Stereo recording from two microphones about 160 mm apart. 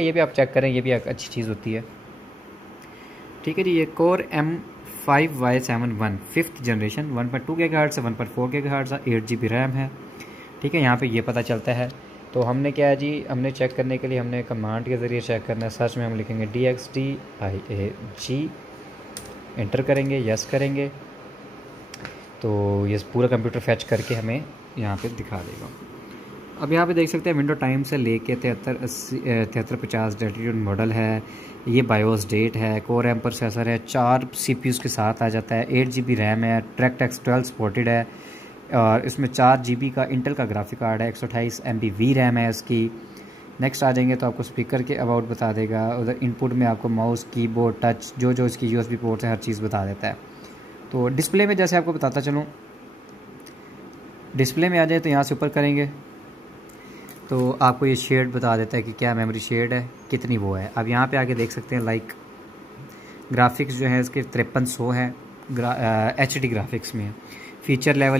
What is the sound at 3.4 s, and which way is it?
Speech, 5° right (ahead or behind).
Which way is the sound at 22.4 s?
10° right (ahead or behind).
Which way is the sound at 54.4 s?
15° right (ahead or behind).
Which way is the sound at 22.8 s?
Centre (ahead or behind).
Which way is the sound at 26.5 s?
5° right (ahead or behind).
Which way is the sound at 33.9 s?
Centre (ahead or behind).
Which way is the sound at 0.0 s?
5° right (ahead or behind).